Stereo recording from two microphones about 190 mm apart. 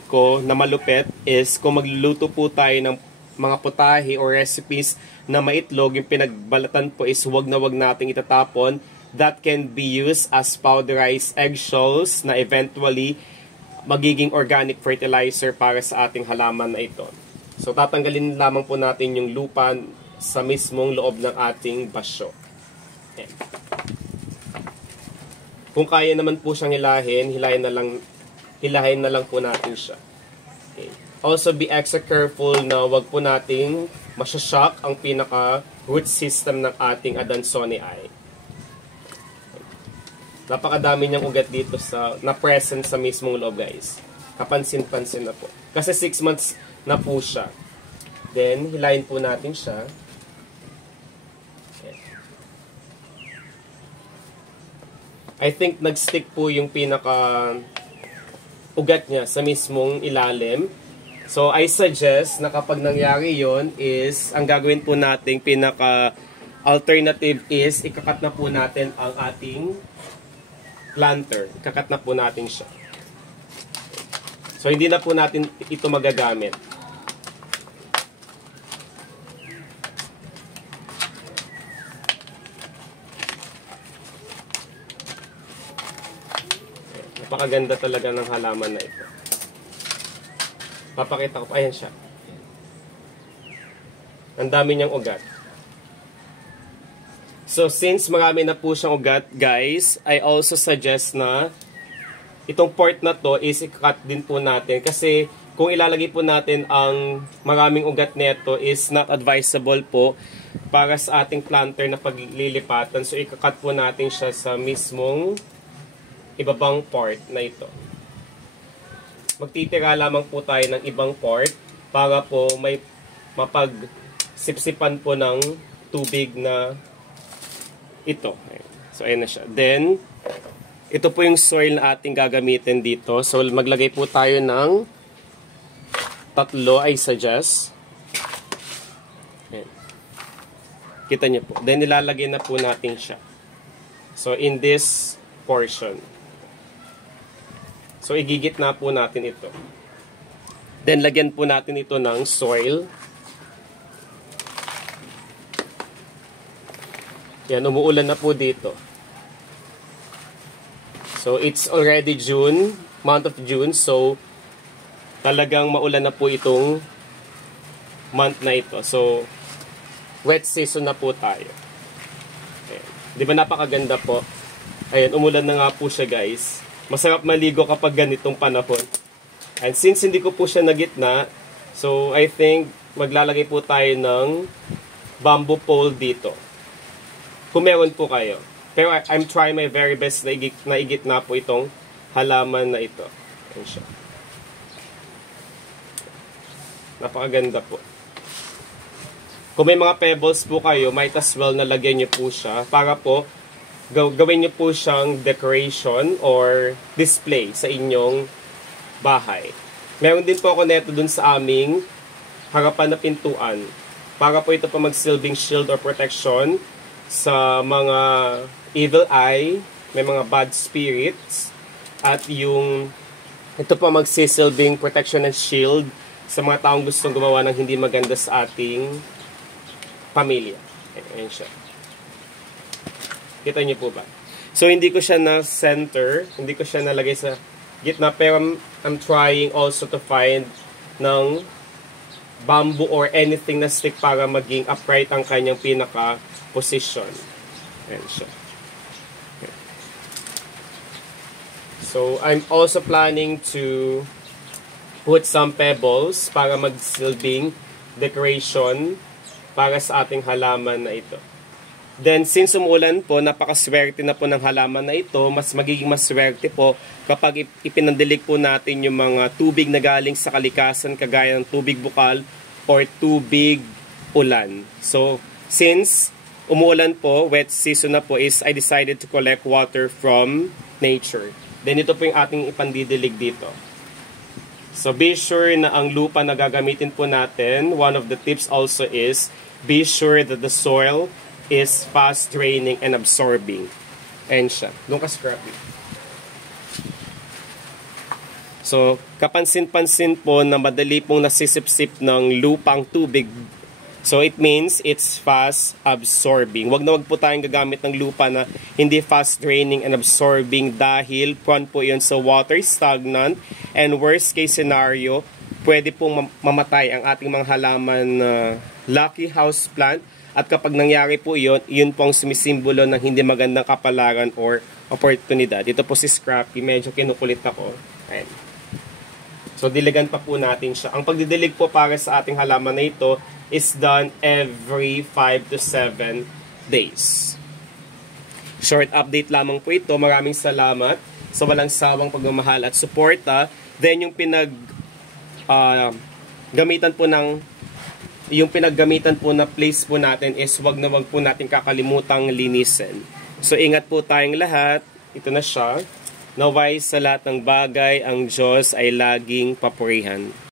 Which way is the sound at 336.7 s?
55° left (ahead or behind).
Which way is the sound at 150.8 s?
50° left (ahead or behind).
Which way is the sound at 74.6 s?
30° left (ahead or behind).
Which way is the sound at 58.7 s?
35° left (ahead or behind).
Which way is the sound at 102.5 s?
35° left (ahead or behind).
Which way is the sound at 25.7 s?
35° left (ahead or behind).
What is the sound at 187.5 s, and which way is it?
Speech, 35° left (ahead or behind).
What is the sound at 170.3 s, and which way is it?
Speech, 25° left (ahead or behind).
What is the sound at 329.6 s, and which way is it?
Speech, 40° left (ahead or behind).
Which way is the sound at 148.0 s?
30° left (ahead or behind).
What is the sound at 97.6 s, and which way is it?
Speech, 40° left (ahead or behind).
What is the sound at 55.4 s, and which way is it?
Speech, 35° left (ahead or behind).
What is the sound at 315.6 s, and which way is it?
Speech, 45° left (ahead or behind).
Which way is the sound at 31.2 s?
35° left (ahead or behind).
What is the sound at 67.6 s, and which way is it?
Speech, 55° left (ahead or behind).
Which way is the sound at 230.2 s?
35° left (ahead or behind).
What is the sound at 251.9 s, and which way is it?
Speech, 30° left (ahead or behind).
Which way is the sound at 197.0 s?
40° left (ahead or behind).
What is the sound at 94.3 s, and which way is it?
Speech, 30° left (ahead or behind).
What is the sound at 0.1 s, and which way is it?
Speech, 40° left (ahead or behind).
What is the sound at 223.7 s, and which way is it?
Speech, 25° left (ahead or behind).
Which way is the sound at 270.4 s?
50° left (ahead or behind).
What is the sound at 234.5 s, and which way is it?
Speech, 45° left (ahead or behind).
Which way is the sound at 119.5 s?
35° left (ahead or behind).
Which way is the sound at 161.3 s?
25° left (ahead or behind).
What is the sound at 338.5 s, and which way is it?
Speech, 50° left (ahead or behind).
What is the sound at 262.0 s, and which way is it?
Speech, 40° left (ahead or behind).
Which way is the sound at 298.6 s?
50° left (ahead or behind).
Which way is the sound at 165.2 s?
40° left (ahead or behind).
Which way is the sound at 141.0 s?
50° left (ahead or behind).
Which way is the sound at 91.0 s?
35° left (ahead or behind).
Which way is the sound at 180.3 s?
35° left (ahead or behind).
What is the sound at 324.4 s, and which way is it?
Speech, 60° left (ahead or behind).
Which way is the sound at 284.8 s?
40° left (ahead or behind).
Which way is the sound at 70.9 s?
55° left (ahead or behind).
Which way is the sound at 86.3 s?
15° left (ahead or behind).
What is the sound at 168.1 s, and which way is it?
Speech, 40° left (ahead or behind).